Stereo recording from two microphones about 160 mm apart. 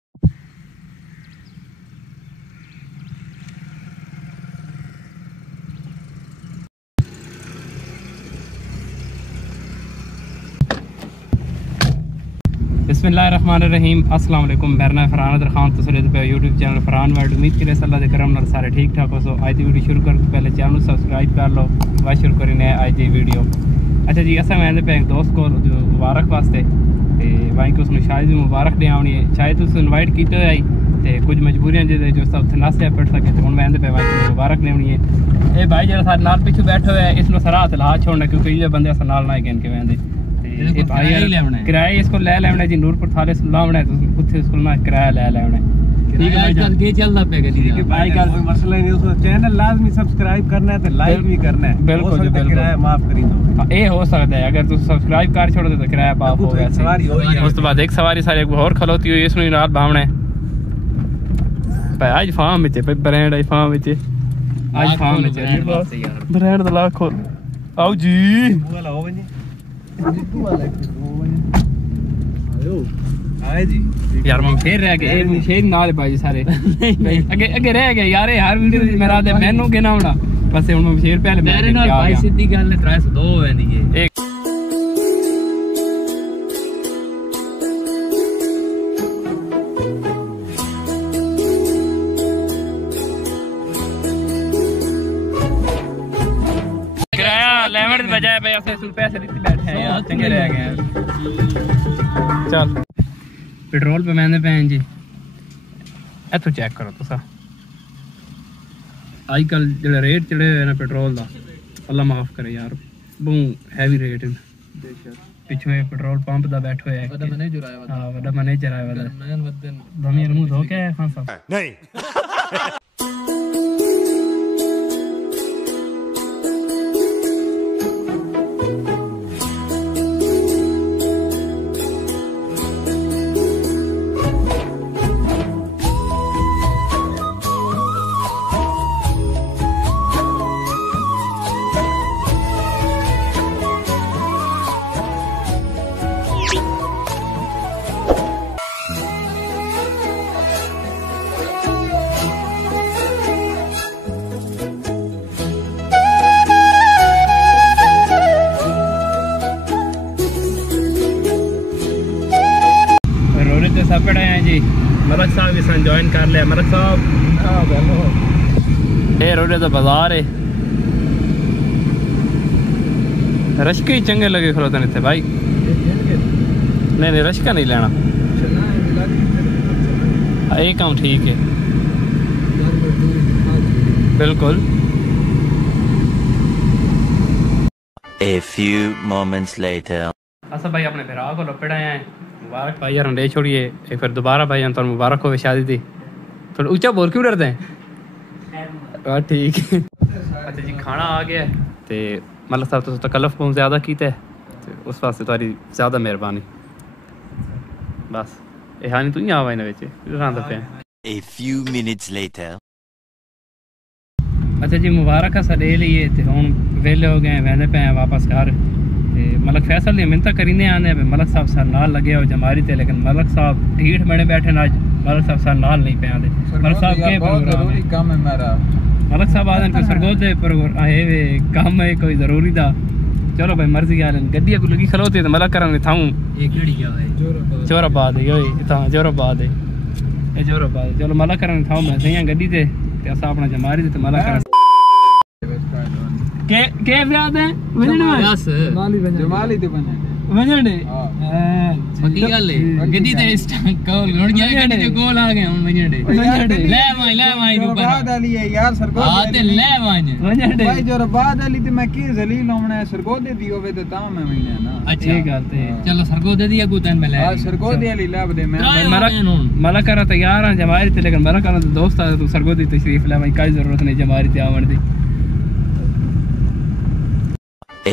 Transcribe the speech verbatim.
बिस्मिल्लाहिर्रहमानिर्रहीम अस्सलाम वालेकुम। मेरा नाम फरहान अदर खान, तुसीं पे यूट्यूब चैनल फरहान वर्ल्ड। उम्मीद करें अल्लाह के करम नाल सारे ठीक ठाक हो। अज की वीडियो शुरू करने पहले चैनल सबसक्राइब कर लो। बस शुरू करें अज की वीडियो। अच्छा जी, अस मैं पे एक दोस्त को मुबारक वास्ते तो वहीं को उसने शायद भी मुबारक दे आनी है। शायद तुम इनवाइट किए हुए आई तो कुछ मजबूरियां जो उत्थे नस पड़ सके तो हूँ मैं पे वहीं मुबारक लेनी है। ये भाई जो सारे नाल पिछू बैठे हुए इसमें सारा हथ ला छोड़ना, क्योंकि ये बंदे अस नाल ना गए वह किराया इसको ले लेना जी। नूरपुर थाले लावना है तो उत्थे इसको ना किराया ले लेना है। ठीक है आजकल के चलदा पे गली ठीक है भाई का कोई मसला नहीं। उसको चैनल लाजमी सब्सक्राइब करना है तो लाइक भी करना है। बिल्कुल बिल्कुल किराया माफ करी दो। ए हो सकता है अगर तुम सब्सक्राइब कर छोड़ दो तो किराया माफ हो गया। सवारी उस तो बाद एक सवारी सारे और खलोती हुई इसनु नाल बावना है भाई। आज फार्म में पे ब्रांड आई फार्म में आज फार्म में ब्रांड दा लाख खोल आओ जी वाला हो बनी यार मैं फिर रह गए एक शेर नाल भाई सारे अगे अगे रह गए यार। हर वीडियो मेरा दे मैनू के ना होना बस हुन मैं शेर पहले मेरे नाल भाई सीधी गल ने त्रै सौ दो है नी एक बजाय भाई ऐसे पैसे देते बैठे हैं यार, चंगे रह गए हैं। चल पेट्रोल पे मैंने पैन जी ए तो चेक करो तुसा आजकल जो रेट चढ़े हुए ना पेट्रोल का अल्लाह माफ करे यार, बहुत हैवी रेट है। पिछले पेट्रोल पंप दा बैठे हुए वड्डा मैनेजर आया वाला। हां वड्डा मैनेजर आया वाला मैन वदन दमी मुंह धो के खान साहब नहीं सब पड़े हैं जी। मलक साहब भी सन ज्वाइन कर लिया। मलक साहब ये रोडे तो बाजार है रश्के ही चंगे लगे खलोते ने थे भाई। नहीं नहीं रश्का नहीं लेना ये काम ठीक है बिल्कुल। A few moments later असा भाई अपने भरा को लपड़ा हैं मुबारक भाई यार डे छोड़िए एक फिर दोबारा भाई हम तो मुबारक हो शादी थी। थोड़ा ऊंचा बोल क्यों डरते हैं ठीक है। अच्छा जी खाना आ गया तो मतलब साहब तो तकल्लुफ़ बहुत ज़्यादा कीता है तो उस वास्ते तुम्हारी ज़्यादा मेहरबानी। बस ये हानी तू ही आवा इन्हें बेचे रंद पे A few minutes later अच्छा जी मुबारक है सडे लिए तो हम वेले हो गए वहदे पे हैं वापस घर। मलक फैसल ने मिन्नत करीने आने मलक साहब सर नाल लगे हो जमारी थे लेकिन मलक साहब ढीठ बने बैठे ना। मलक साहब सर नाल नहीं पे आते। मलक साहब के जरूरी काम है मेरा। मलक साहब आदन को सरगोदे पर आए वे काम है कोई जरूरी दा। चलो भाई मर्जी आ लन गड्डी को लगी खलोते तो मलक करन थाऊं एक केड़ी क्या है जोराबाद है योई ता जोराबाद है ए जोराबाद। चलो मलक करन थाऊं मैं सही गड्डी ते ते असा अपना जमारी ते मलक कर के के याद है वजन यस जमाली जमाली ते बने वजन हां पक्की गल है गड्डी ते इस कॉल हुन गया गड्डी ते कॉल आ गया हुन वजन ले भाई ले भाई ऊपर बाद वाली है यार सरगोदे हां ते ले भाई वजन भाई जो बाद वाली ते मैं के जलील होना है सरगोदे दी होवे ते ता मैं वहीने ना। अच्छी गल ते चलो सरगोदे दी को तन मैं ले हां सरगोदे वाली लाभ दे मैं मलक मलक कर तैयार हां जमारी ते लेकिन मलक कर दोस्त आ तू सरगोदे तशरीफ ले भाई कोई जरूरत नहीं जमारी ते आवन दी।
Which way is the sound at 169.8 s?
15° left (ahead or behind).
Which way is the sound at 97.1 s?
Centre (ahead or behind).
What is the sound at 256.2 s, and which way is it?
Speech, 10° left (ahead or behind).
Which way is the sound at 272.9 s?
5° left (ahead or behind).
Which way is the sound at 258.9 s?
30° right (ahead or behind).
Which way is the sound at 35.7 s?
5° right (ahead or behind).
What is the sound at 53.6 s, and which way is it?
Speech, 5° right (ahead or behind).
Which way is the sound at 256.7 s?
25° right (ahead or behind).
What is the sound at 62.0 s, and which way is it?
Speech, 10° right (ahead or behind).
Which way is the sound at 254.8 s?
20° right (ahead or behind).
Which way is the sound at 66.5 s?
15° right (ahead or behind).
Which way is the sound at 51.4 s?
10° right (ahead or behind).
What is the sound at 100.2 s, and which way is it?
Speech, 5° right (ahead or behind).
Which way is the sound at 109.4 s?
5° left (ahead or behind).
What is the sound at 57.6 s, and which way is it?
Speech, centre (ahead or behind).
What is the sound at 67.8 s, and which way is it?
Speech, 5° left (ahead or behind).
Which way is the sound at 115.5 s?
5° left (ahead or behind).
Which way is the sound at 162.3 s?
Centre (ahead or behind).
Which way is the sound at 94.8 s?
20° right (ahead or behind).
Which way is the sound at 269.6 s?
Centre (ahead or behind).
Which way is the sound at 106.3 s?
5° left (ahead or behind).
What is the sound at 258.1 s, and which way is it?
Speech, 5° right (ahead or behind).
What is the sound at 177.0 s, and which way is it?
Speech, 15° left (ahead or behind).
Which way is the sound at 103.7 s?
Centre (ahead or behind).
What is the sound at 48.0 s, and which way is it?
Speech, 10° right (ahead or behind).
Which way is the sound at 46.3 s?
30° right (ahead or behind).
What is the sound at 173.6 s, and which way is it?
Speech, 10° right (ahead or behind).